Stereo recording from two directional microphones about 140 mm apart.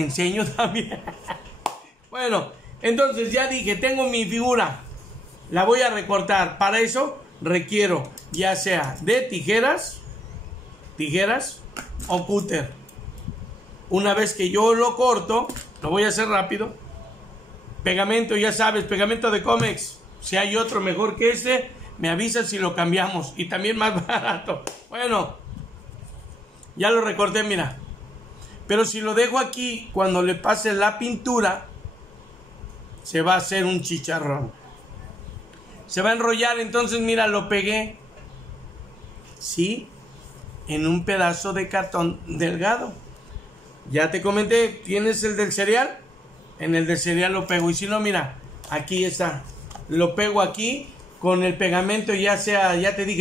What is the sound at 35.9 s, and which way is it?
Speech, centre (ahead or behind).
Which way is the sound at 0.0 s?
Centre (ahead or behind).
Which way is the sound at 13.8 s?
Centre (ahead or behind).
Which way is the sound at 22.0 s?
Centre (ahead or behind).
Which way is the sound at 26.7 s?
Centre (ahead or behind).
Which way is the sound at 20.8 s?
15° right (ahead or behind).